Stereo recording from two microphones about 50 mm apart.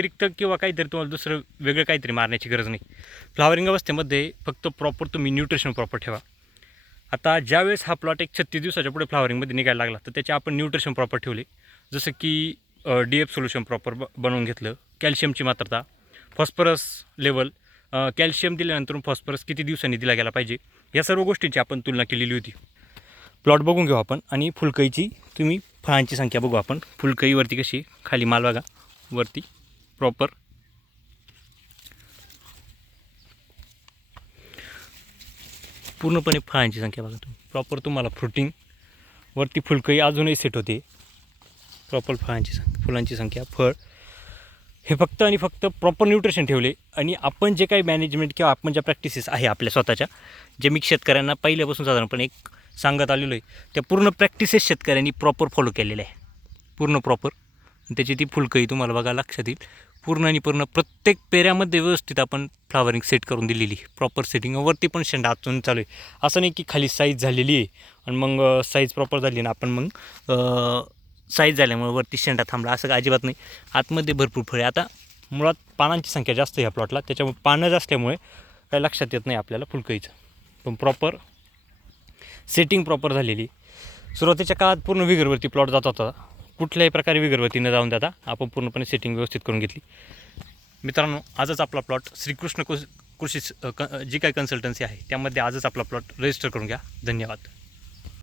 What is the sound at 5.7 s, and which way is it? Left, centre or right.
Speech, centre.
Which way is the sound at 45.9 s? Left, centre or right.
Centre.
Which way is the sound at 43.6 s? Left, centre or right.
Right.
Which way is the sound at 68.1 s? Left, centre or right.
Right.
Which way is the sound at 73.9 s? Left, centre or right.
Centre.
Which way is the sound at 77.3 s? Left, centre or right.
Centre.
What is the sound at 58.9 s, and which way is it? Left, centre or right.
A man's voice, right.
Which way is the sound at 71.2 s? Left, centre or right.
Right.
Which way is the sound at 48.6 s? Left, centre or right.
Right.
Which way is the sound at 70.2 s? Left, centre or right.
Right.